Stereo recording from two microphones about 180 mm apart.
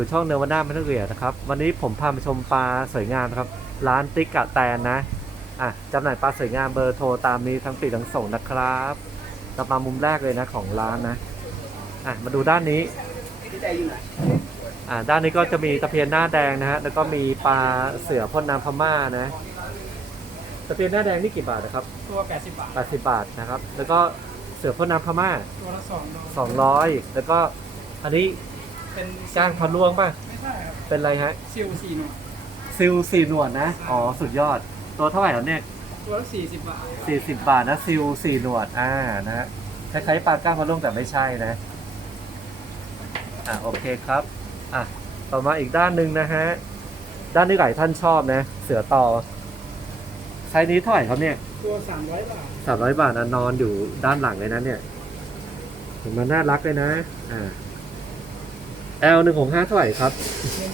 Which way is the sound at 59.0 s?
5° right (ahead or behind).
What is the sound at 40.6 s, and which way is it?
Speech, 20° right (ahead or behind).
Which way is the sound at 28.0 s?
30° right (ahead or behind).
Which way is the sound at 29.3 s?
25° right (ahead or behind).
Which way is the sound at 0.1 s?
5° right (ahead or behind).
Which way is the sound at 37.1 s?
10° right (ahead or behind).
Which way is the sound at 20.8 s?
30° right (ahead or behind).